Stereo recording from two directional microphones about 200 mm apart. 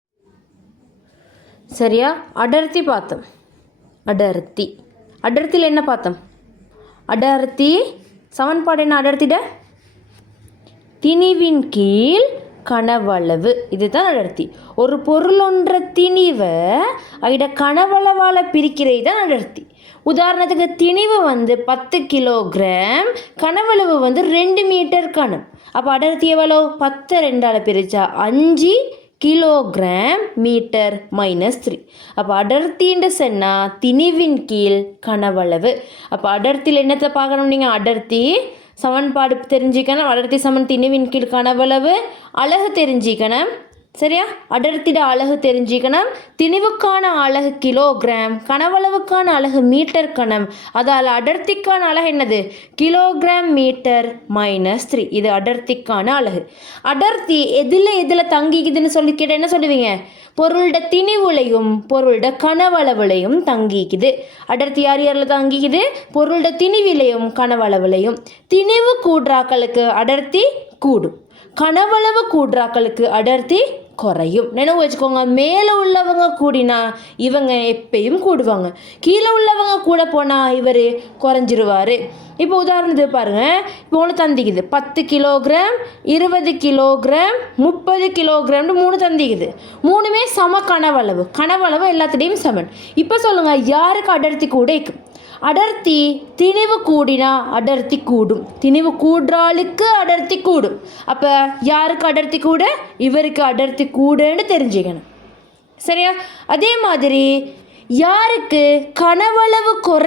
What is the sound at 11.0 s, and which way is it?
A woman's voice, 20° left (ahead or behind).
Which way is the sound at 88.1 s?
25° left (ahead or behind).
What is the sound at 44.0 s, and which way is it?
A woman's voice, 25° left (ahead or behind).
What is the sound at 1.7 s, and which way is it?
A woman's voice, 20° left (ahead or behind).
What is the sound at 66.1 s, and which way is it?
A woman's voice, 25° left (ahead or behind).